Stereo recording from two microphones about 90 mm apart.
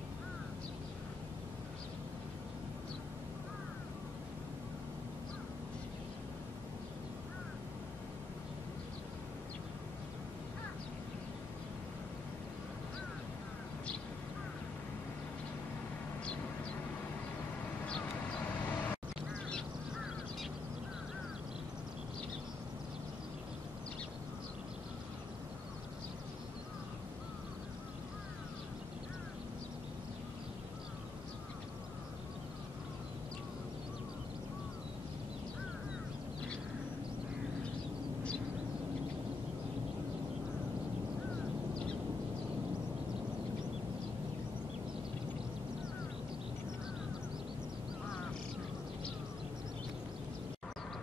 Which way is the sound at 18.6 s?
20° left (ahead or behind).